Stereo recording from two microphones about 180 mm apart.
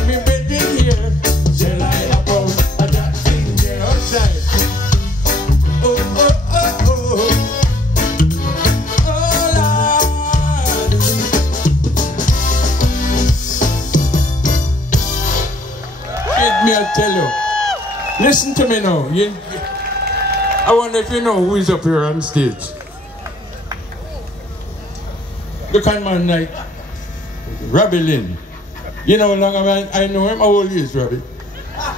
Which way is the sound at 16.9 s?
45° left (ahead or behind).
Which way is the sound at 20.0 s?
60° right (ahead or behind).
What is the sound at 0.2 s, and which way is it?
Music, 45° left (ahead or behind).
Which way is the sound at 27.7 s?
45° left (ahead or behind).